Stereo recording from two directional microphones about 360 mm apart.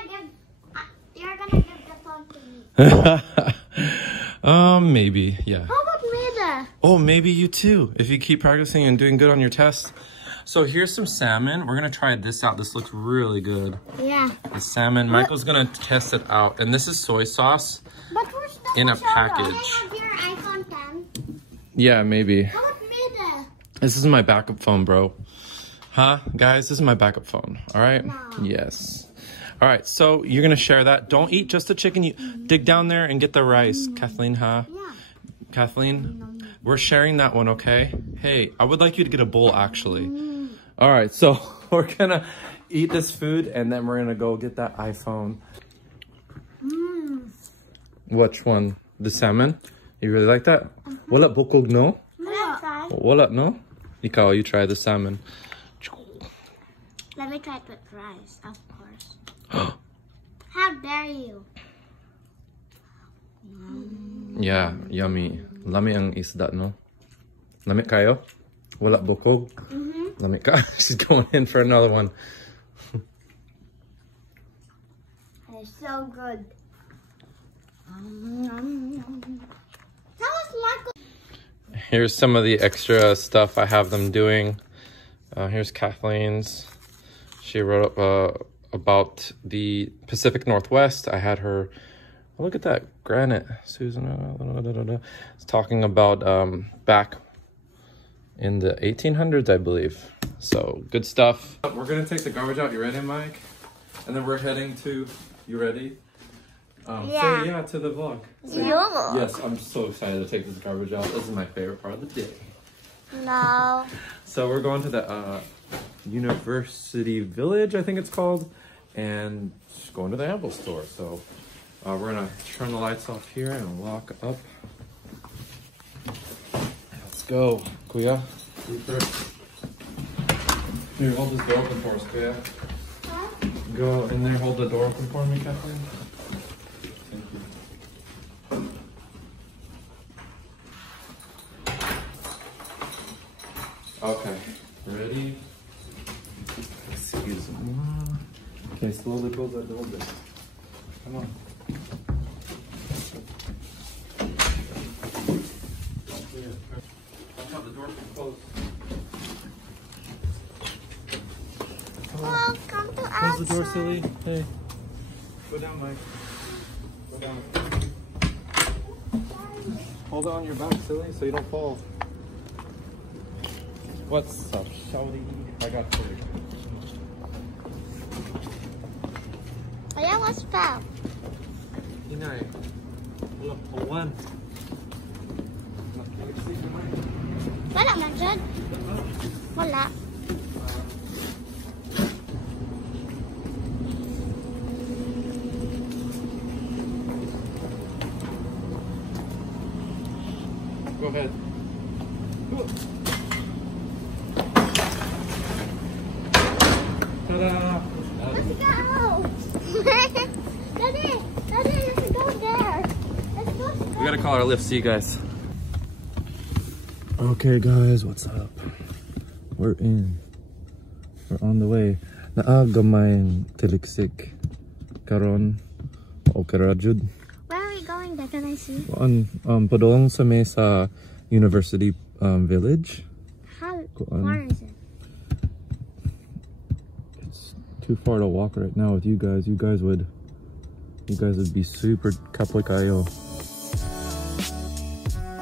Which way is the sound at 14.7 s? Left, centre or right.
Centre.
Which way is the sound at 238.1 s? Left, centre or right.
Centre.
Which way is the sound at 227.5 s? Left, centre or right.
Centre.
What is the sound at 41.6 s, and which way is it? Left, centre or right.
Speech, centre.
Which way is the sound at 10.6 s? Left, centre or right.
Centre.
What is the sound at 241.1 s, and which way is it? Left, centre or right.
Speech, centre.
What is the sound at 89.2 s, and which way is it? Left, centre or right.
Speech, centre.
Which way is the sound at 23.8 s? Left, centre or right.
Right.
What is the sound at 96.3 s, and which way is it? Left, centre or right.
Speech, centre.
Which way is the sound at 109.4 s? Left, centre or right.
Centre.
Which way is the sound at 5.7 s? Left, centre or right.
Centre.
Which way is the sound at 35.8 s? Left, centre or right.
Right.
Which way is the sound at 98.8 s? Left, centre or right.
Left.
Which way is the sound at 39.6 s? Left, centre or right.
Right.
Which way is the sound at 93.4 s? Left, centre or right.
Centre.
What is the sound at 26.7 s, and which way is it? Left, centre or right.
Speech, right.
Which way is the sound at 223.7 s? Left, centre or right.
Centre.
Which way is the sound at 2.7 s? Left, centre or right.
Right.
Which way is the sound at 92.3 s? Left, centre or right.
Left.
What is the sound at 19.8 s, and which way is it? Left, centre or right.
Children playing, right.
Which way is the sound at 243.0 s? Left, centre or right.
Centre.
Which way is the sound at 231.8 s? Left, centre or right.
Centre.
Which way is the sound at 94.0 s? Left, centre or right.
Left.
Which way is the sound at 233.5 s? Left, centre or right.
Centre.